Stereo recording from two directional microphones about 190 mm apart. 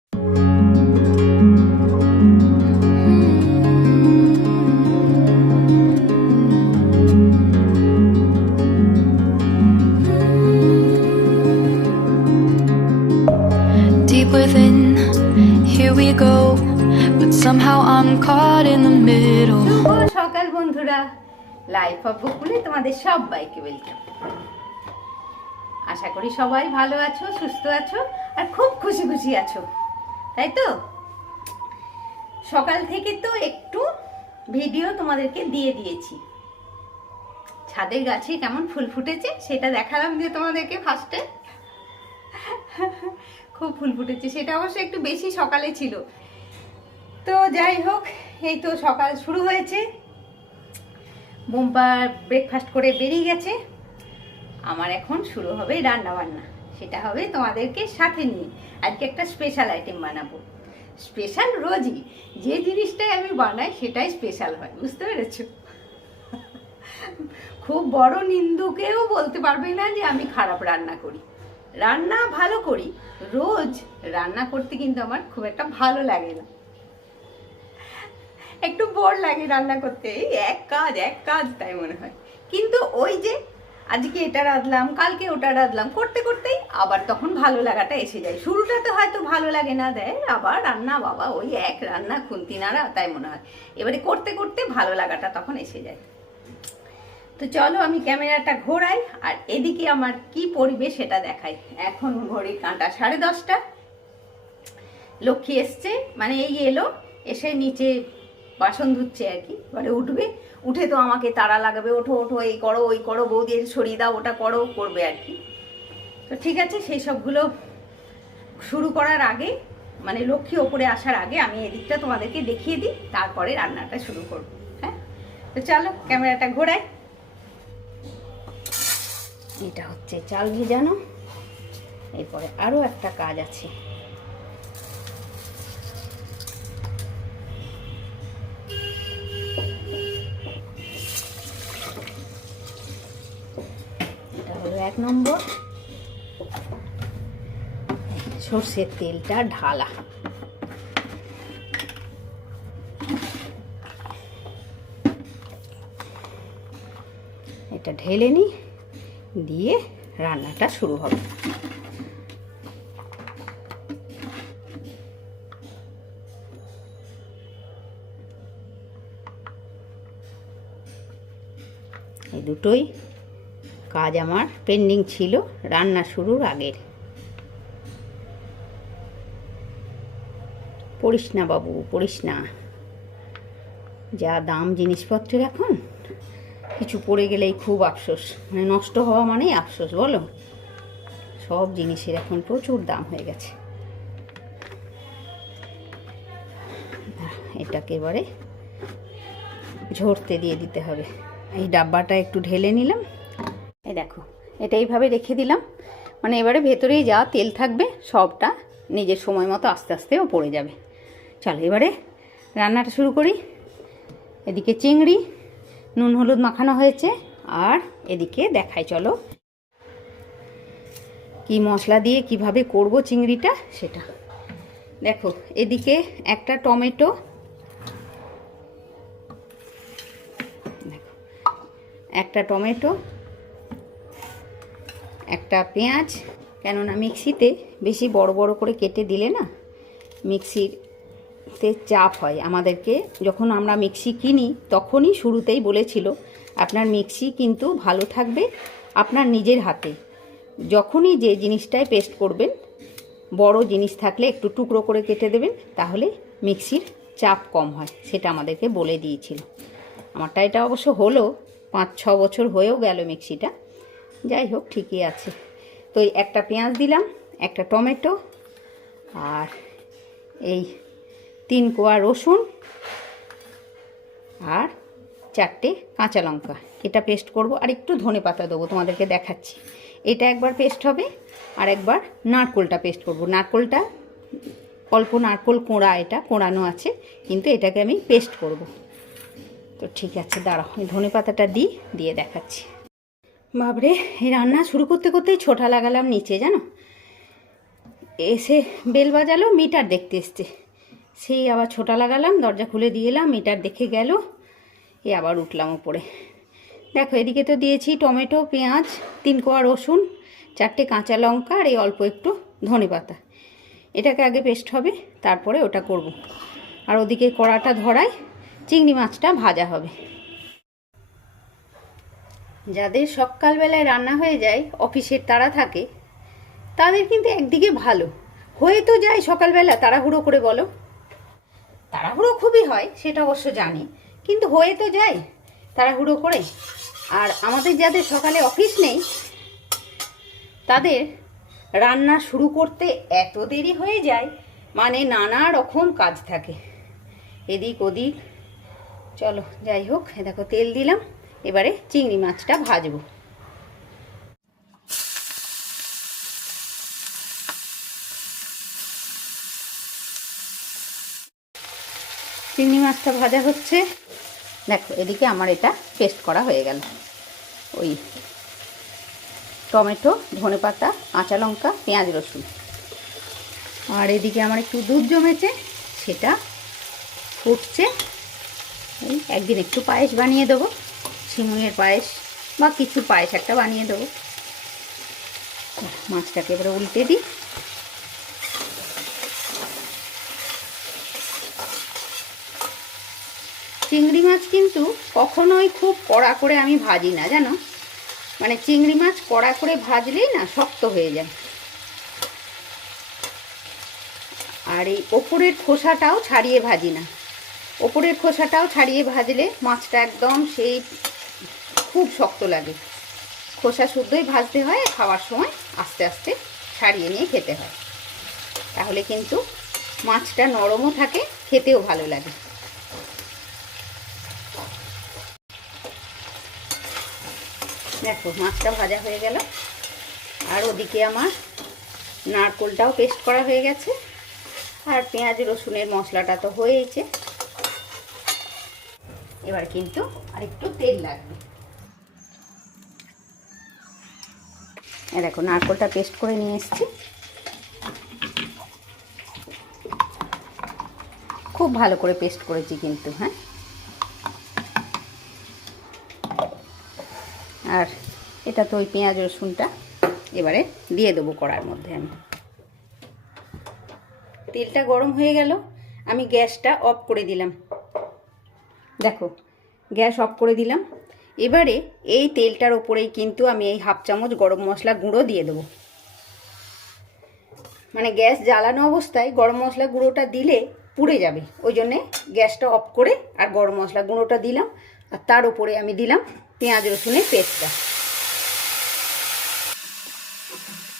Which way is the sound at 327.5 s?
45° left (ahead or behind).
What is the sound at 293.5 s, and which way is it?
Speech, 50° left (ahead or behind).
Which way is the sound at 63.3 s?
5° left (ahead or behind).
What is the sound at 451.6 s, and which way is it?
Speech, 15° left (ahead or behind).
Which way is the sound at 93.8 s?
5° left (ahead or behind).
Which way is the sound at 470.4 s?
35° left (ahead or behind).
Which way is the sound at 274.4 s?
40° left (ahead or behind).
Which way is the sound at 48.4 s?
Centre (ahead or behind).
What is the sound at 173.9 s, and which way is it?
Speech, 40° left (ahead or behind).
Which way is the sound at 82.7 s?
5° left (ahead or behind).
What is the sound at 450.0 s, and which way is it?
Typing, 5° right (ahead or behind).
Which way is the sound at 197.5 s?
40° left (ahead or behind).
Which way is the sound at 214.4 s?
5° left (ahead or behind).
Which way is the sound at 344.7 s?
40° left (ahead or behind).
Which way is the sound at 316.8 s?
45° left (ahead or behind).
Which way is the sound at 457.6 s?
25° left (ahead or behind).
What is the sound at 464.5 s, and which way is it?
Speech, 50° left (ahead or behind).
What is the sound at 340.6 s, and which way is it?
Speech, 45° left (ahead or behind).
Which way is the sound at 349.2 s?
45° left (ahead or behind).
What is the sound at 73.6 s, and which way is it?
A woman's voice, centre (ahead or behind).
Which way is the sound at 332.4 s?
40° left (ahead or behind).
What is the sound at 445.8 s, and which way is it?
Speech, 20° left (ahead or behind).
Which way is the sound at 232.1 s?
40° left (ahead or behind).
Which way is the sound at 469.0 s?
20° left (ahead or behind).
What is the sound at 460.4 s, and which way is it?
Speech, 55° left (ahead or behind).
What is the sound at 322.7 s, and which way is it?
A woman's voice, 45° left (ahead or behind).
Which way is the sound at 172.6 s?
40° left (ahead or behind).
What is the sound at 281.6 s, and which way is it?
A woman's voice, 40° left (ahead or behind).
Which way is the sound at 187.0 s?
50° left (ahead or behind).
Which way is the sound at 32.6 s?
10° left (ahead or behind).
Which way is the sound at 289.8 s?
40° left (ahead or behind).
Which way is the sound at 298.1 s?
50° left (ahead or behind).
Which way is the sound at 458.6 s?
20° left (ahead or behind).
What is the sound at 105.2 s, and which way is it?
Speech, 5° left (ahead or behind).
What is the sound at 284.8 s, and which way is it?
Speech, 45° left (ahead or behind).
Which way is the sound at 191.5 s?
45° left (ahead or behind).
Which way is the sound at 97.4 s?
5° left (ahead or behind).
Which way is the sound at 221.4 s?
40° left (ahead or behind).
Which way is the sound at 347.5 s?
45° left (ahead or behind).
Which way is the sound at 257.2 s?
35° left (ahead or behind).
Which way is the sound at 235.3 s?
45° left (ahead or behind).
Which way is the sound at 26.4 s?
5° left (ahead or behind).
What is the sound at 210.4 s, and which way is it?
A woman's voice, centre (ahead or behind).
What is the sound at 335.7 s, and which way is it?
Speech, 40° left (ahead or behind).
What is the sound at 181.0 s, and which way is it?
Speech, 40° left (ahead or behind).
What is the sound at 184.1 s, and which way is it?
Speech, 40° left (ahead or behind).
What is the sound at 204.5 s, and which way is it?
A woman's voice, 5° left (ahead or behind).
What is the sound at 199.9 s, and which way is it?
Speech, 40° left (ahead or behind).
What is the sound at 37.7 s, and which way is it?
A woman's voice, centre (ahead or behind).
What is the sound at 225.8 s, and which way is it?
A woman's voice, 50° left (ahead or behind).